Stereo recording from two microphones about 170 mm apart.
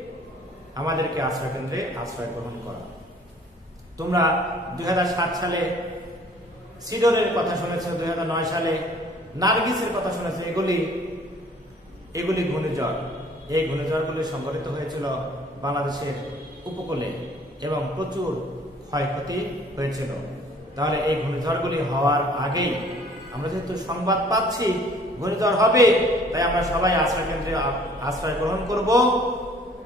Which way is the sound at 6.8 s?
20° right (ahead or behind).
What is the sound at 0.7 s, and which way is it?
A man's voice, 20° right (ahead or behind).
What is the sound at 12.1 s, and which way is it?
A man's voice, 20° right (ahead or behind).